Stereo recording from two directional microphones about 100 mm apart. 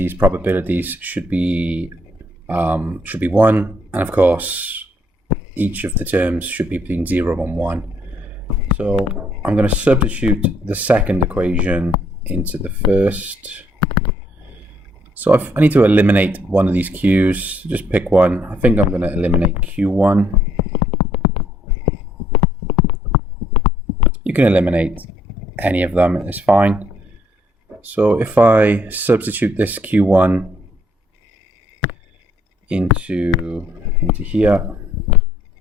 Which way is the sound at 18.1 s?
15° right (ahead or behind).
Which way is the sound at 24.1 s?
15° right (ahead or behind).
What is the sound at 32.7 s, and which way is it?
Speech, 10° right (ahead or behind).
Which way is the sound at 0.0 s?
20° right (ahead or behind).